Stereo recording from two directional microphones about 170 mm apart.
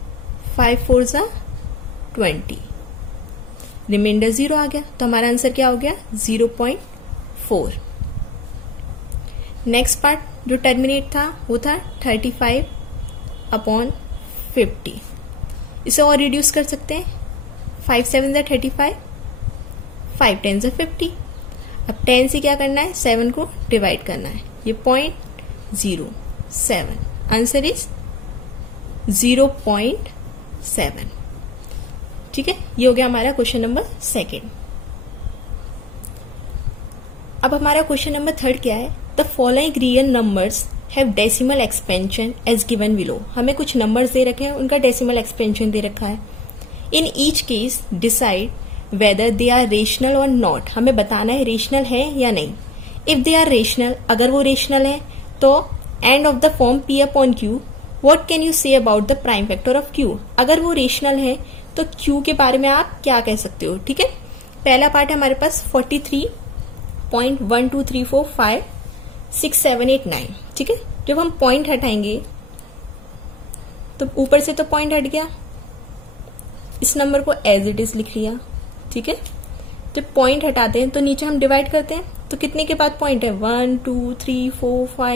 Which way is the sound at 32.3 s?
45° left (ahead or behind).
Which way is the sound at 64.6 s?
45° left (ahead or behind).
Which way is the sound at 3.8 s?
45° left (ahead or behind).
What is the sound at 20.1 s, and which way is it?
A woman's voice, 50° left (ahead or behind).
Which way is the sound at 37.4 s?
35° left (ahead or behind).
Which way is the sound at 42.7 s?
40° left (ahead or behind).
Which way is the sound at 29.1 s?
50° left (ahead or behind).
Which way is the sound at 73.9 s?
35° left (ahead or behind).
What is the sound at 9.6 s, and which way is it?
A woman's voice, 50° left (ahead or behind).